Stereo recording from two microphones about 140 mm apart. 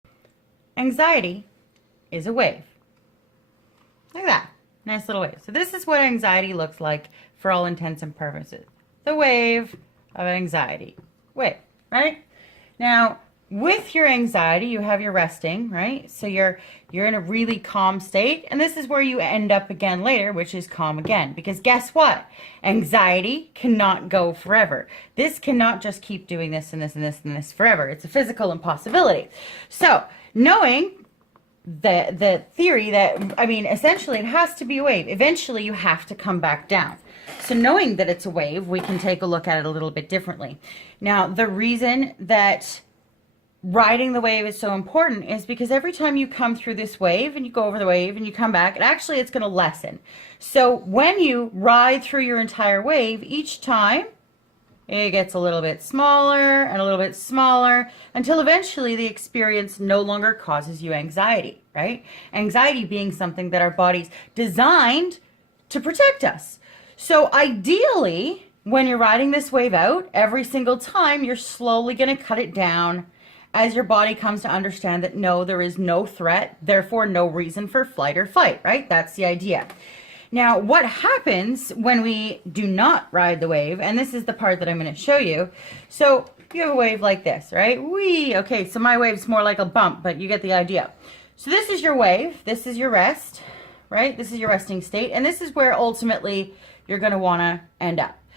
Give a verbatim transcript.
Anxiety is a wave. Like that. Nice little wave. So this is what anxiety looks like for all intents and purposes. The wave of anxiety. Wave, right? Now, with your anxiety, you have your resting, right? So you're you're in a really calm state, and this is where you end up again later, which is calm again. Because guess what? Anxiety cannot go forever. This cannot just keep doing this and this and this and this forever. It's a physical impossibility. So, knowing the the theory that, I mean, essentially it has to be a wave. Eventually you have to come back down. So knowing that it's a wave, we can take a look at it a little bit differently. Now, the reason that riding the wave is so important is because every time you come through this wave and you go over the wave and you come back, and actually it's going to lessen. So when you ride through your entire wave, each time it gets a little bit smaller and a little bit smaller until eventually the experience no longer causes you anxiety, right? Anxiety being something that our body's designed to protect us. So ideally, when you're riding this wave out, every single time you're slowly going to cut it down as your body comes to understand that no, there is no threat, therefore no reason for flight or fight, right? That's the idea. Now, what happens when we do not ride the wave, and this is the part that I'm going to show you. So you have a wave like this, right? Whee! Okay, so my wave's more like a bump, but you get the idea. So this is your wave. This is your rest, right? This is your resting state, and this is where ultimately you're going to want to end up.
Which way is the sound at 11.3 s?
45° left (ahead or behind).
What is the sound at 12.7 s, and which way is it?
Speech, 40° left (ahead or behind).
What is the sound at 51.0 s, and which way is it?
Speech, 45° left (ahead or behind).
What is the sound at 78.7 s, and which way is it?
A woman's voice, 45° left (ahead or behind).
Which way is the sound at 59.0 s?
35° left (ahead or behind).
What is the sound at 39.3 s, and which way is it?
Speech, 35° left (ahead or behind).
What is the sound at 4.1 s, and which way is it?
Speech, 40° left (ahead or behind).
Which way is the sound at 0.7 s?
40° left (ahead or behind).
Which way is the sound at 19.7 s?
45° left (ahead or behind).